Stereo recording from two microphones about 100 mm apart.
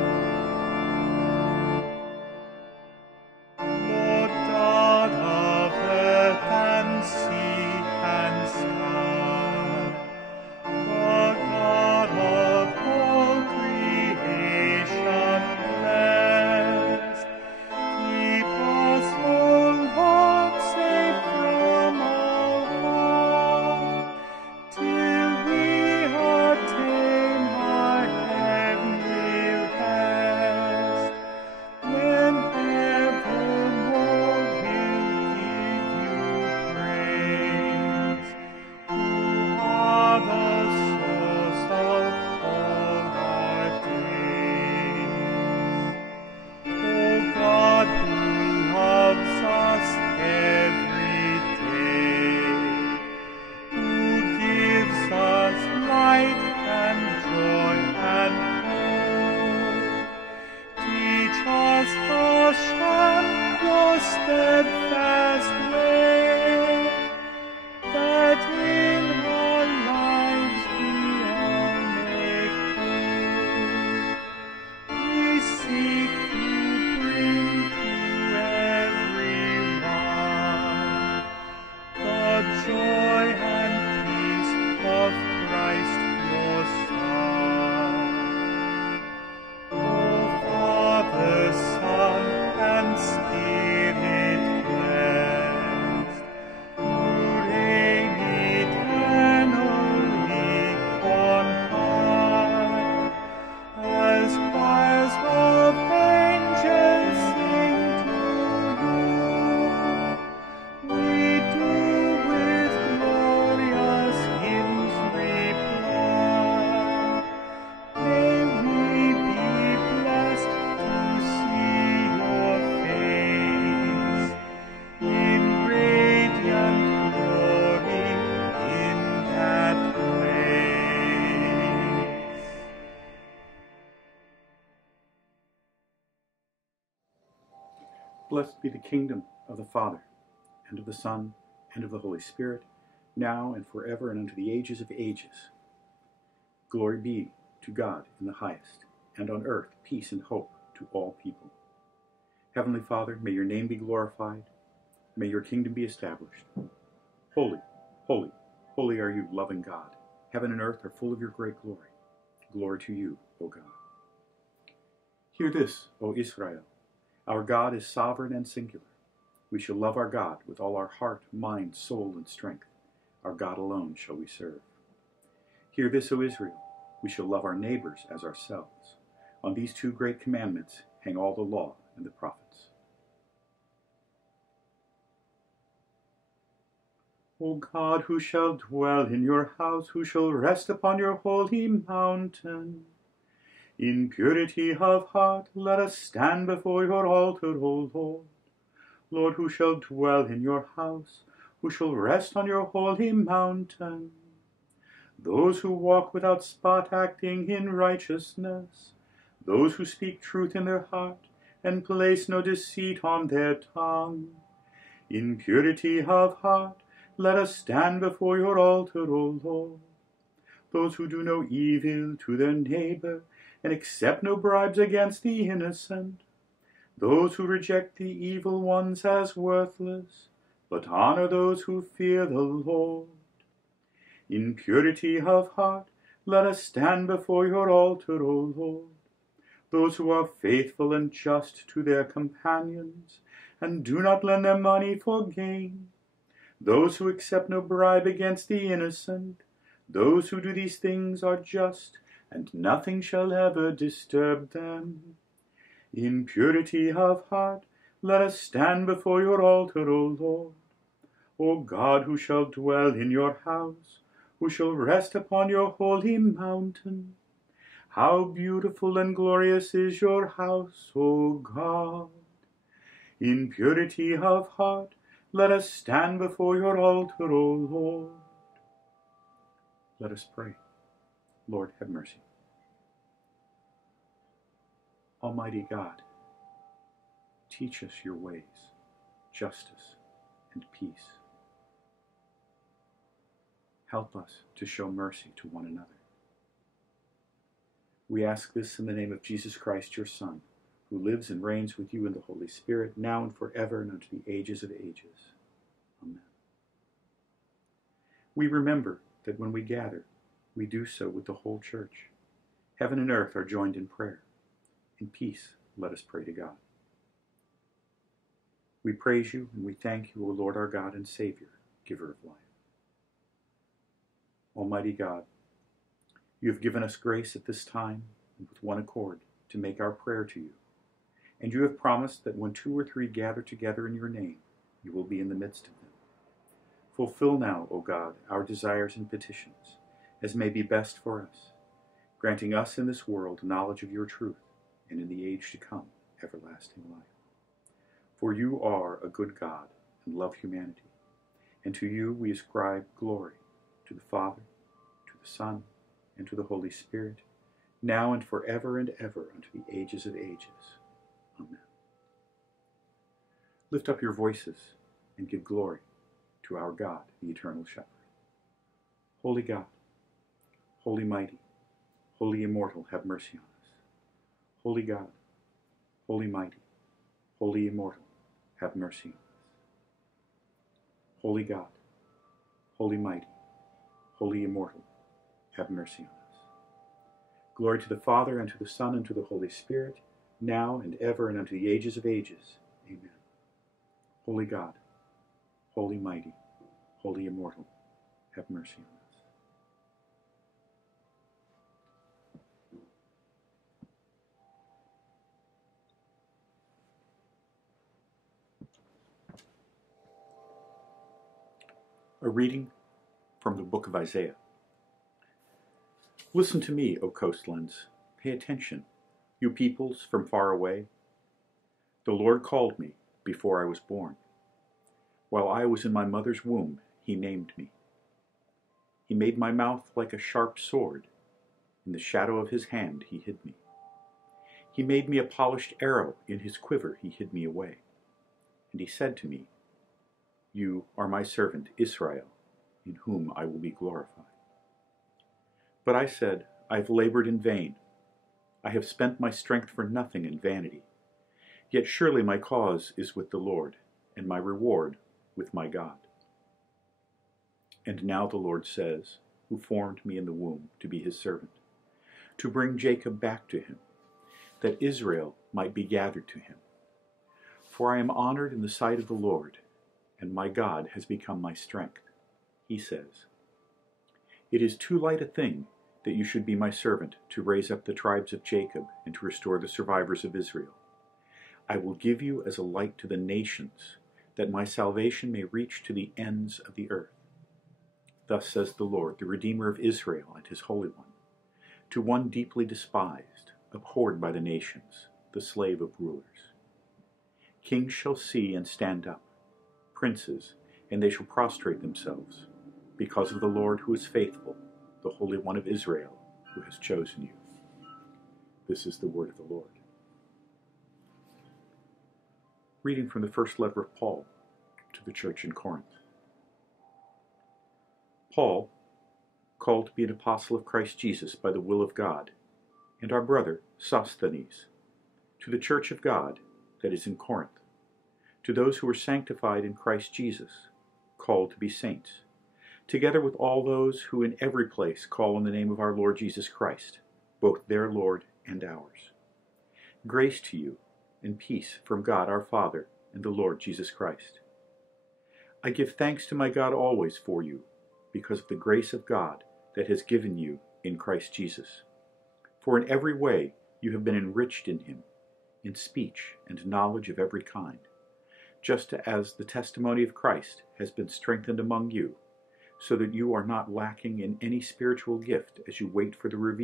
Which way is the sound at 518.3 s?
15° right (ahead or behind).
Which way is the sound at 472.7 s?
15° right (ahead or behind).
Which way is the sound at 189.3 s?
15° right (ahead or behind).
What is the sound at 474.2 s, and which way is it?
Speech, 15° right (ahead or behind).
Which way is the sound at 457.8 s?
10° right (ahead or behind).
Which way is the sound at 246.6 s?
15° right (ahead or behind).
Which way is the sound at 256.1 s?
15° right (ahead or behind).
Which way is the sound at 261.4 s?
20° right (ahead or behind).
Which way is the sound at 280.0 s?
20° right (ahead or behind).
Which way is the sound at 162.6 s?
15° right (ahead or behind).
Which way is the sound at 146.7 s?
15° right (ahead or behind).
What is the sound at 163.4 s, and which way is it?
Speech, 30° right (ahead or behind).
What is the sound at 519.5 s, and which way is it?
Speech, 15° right (ahead or behind).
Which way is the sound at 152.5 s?
15° right (ahead or behind).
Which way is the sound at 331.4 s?
15° right (ahead or behind).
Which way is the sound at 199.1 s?
15° right (ahead or behind).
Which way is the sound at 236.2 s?
15° right (ahead or behind).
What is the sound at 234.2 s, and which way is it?
Speech, 15° right (ahead or behind).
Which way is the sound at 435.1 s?
15° right (ahead or behind).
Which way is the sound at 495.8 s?
15° right (ahead or behind).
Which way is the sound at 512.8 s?
15° right (ahead or behind).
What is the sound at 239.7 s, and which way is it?
Speech, 15° right (ahead or behind).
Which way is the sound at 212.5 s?
15° right (ahead or behind).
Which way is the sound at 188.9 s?
20° right (ahead or behind).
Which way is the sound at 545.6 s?
15° right (ahead or behind).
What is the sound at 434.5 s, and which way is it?
Music, 15° right (ahead or behind).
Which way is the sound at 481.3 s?
15° right (ahead or behind).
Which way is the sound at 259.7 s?
15° right (ahead or behind).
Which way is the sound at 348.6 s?
20° right (ahead or behind).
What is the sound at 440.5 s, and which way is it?
Speech, 10° right (ahead or behind).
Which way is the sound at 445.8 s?
15° right (ahead or behind).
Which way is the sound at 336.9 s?
15° right (ahead or behind).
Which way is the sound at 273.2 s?
15° right (ahead or behind).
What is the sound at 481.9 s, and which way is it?
Speech, 15° right (ahead or behind).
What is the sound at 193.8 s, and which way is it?
Speech, 15° right (ahead or behind).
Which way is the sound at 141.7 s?
15° right (ahead or behind).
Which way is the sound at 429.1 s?
15° right (ahead or behind).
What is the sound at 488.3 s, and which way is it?
Speech, 15° right (ahead or behind).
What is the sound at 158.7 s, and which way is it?
Speech, 15° right (ahead or behind).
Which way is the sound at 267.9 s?
15° right (ahead or behind).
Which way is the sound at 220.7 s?
15° right (ahead or behind).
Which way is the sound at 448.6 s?
15° right (ahead or behind).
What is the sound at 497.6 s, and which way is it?
Speech, 15° right (ahead or behind).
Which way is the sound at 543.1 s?
15° right (ahead or behind).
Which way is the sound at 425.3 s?
15° right (ahead or behind).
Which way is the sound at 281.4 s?
20° right (ahead or behind).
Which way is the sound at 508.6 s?
15° right (ahead or behind).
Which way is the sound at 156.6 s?
5° right (ahead or behind).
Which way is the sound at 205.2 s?
15° right (ahead or behind).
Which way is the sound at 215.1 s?
15° right (ahead or behind).